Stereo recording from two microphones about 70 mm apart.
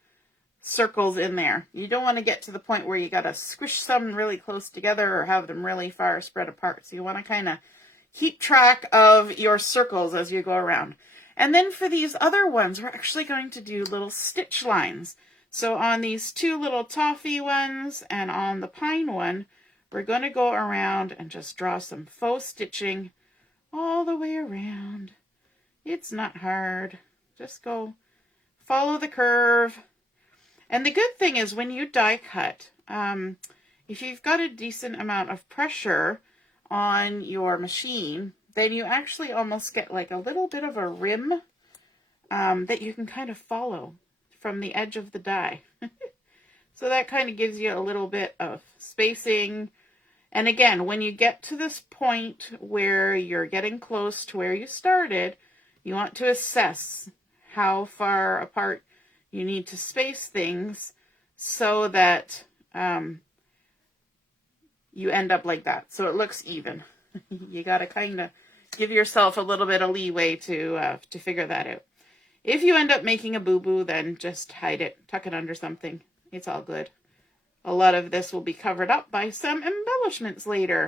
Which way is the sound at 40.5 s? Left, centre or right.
Left.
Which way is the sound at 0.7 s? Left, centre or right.
Left.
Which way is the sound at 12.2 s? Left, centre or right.
Left.